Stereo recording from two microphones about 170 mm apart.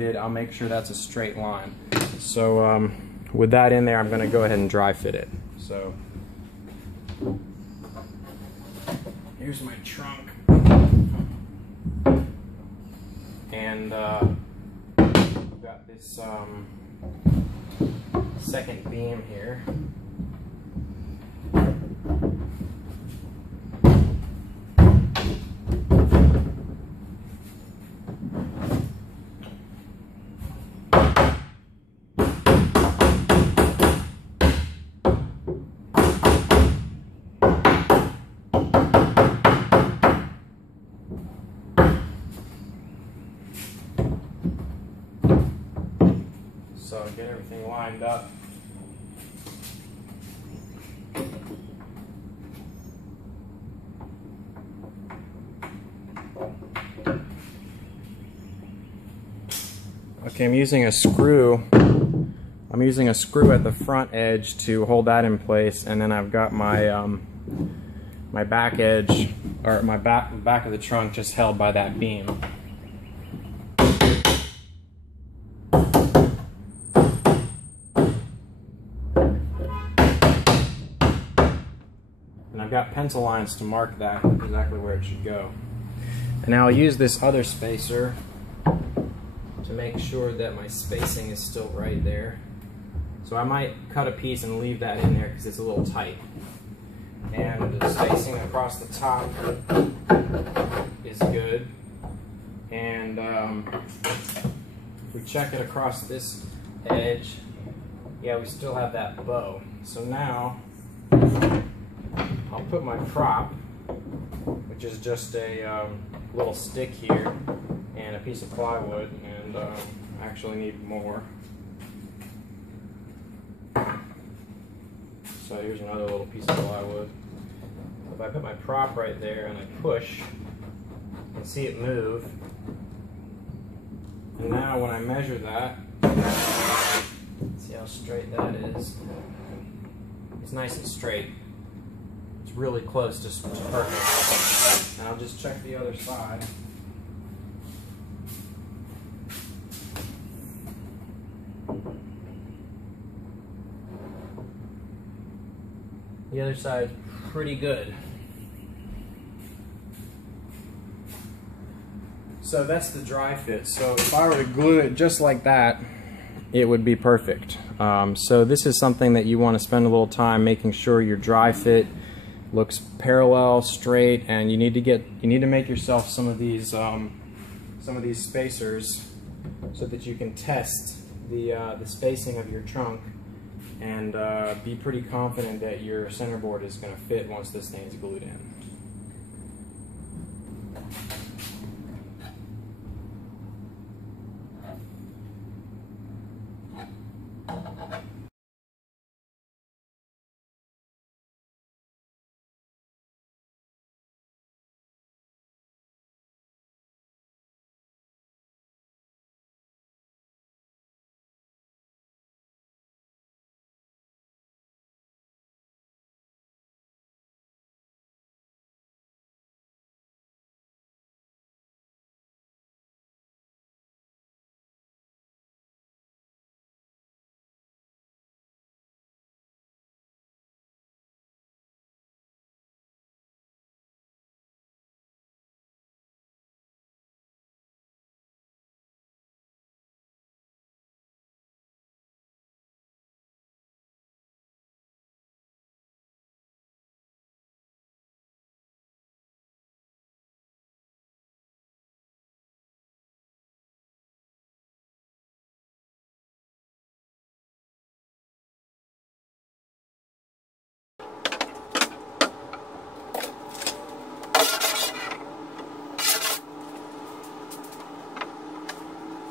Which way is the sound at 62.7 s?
25° left (ahead or behind).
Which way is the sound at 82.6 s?
20° left (ahead or behind).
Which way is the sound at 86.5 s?
70° left (ahead or behind).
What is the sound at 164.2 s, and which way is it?
Speech, 60° left (ahead or behind).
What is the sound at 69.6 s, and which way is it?
Speech, 70° left (ahead or behind).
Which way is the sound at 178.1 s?
55° left (ahead or behind).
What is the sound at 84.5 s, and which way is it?
Speech, 50° left (ahead or behind).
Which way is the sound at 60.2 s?
55° left (ahead or behind).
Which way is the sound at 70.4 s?
40° left (ahead or behind).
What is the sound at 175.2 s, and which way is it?
Speech, 65° left (ahead or behind).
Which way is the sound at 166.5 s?
25° left (ahead or behind).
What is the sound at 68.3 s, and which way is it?
Speech, 15° left (ahead or behind).